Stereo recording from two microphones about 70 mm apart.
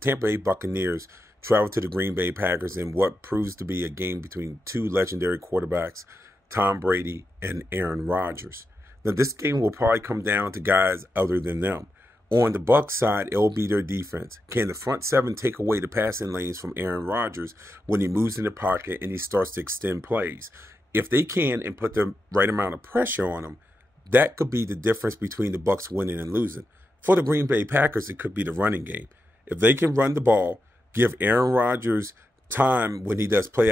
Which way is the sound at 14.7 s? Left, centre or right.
Right.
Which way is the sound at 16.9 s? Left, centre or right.
Right.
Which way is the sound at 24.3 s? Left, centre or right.
Right.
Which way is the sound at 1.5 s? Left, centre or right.
Right.